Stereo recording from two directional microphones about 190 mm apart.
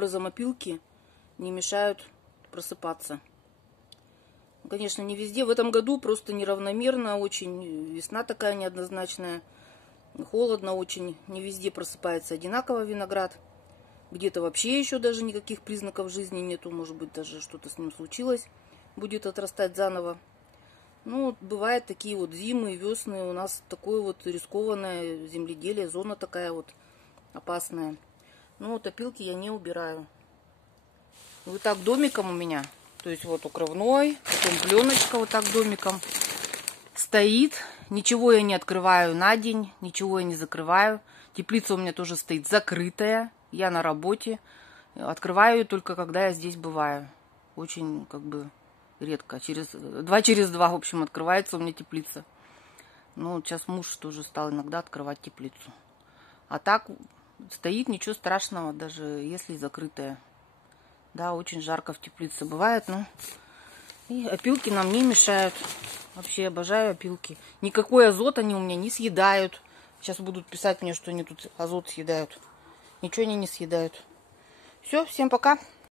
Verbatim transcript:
Грозомопилки не мешают просыпаться. Конечно, не везде. В этом году просто неравномерно очень. Весна такая неоднозначная. Холодно очень. Не везде просыпается одинаково виноград. Где-то вообще еще даже никаких признаков жизни нету. Может быть, даже что-то с ним случилось. Будет отрастать заново. Ну, бывают такие вот зимы и весны. У нас такое вот рискованное земледелие. Зона такая вот опасная. Но вот опилки я не убираю. Вот так домиком у меня. То есть вот укрывной, потом пленочка вот так домиком стоит. Ничего я не открываю на день, ничего я не закрываю. Теплица у меня тоже стоит закрытая. Я на работе. Открываю ее только когда я здесь бываю. Очень как бы редко. Через, два через два, в общем, открывается у меня теплица. Ну, сейчас муж тоже стал иногда открывать теплицу. А так стоит, ничего страшного, даже если закрытая. Да, очень жарко в теплице бывает, но и опилки нам не мешают. Вообще обожаю опилки. Никакой азот они у меня не съедают. Сейчас будут писать мне, что они тут азот съедают. Ничего они не съедают. Все, всем пока.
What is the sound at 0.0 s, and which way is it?
Speech, 15° left (ahead or behind).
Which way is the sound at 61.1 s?
10° left (ahead or behind).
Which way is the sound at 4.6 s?
15° left (ahead or behind).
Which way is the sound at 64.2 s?
10° left (ahead or behind).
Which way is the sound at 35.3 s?
15° left (ahead or behind).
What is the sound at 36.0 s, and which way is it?
Crumpling, 55° left (ahead or behind).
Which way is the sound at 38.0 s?
5° left (ahead or behind).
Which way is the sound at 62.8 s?
Centre (ahead or behind).